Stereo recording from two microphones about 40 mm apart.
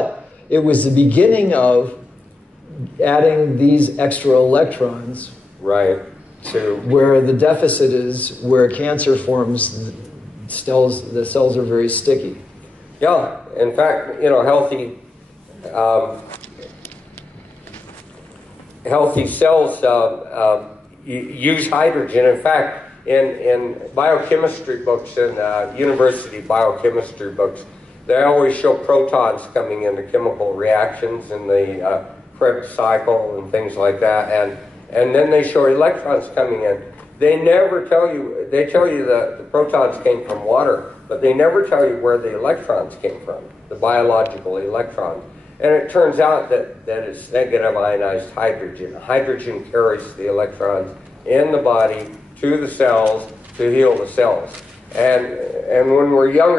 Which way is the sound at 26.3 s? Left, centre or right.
Centre.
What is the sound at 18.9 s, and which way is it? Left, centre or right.
A man's voice, left.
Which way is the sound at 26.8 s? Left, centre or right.
Left.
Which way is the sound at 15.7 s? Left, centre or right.
Left.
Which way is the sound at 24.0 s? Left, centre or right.
Left.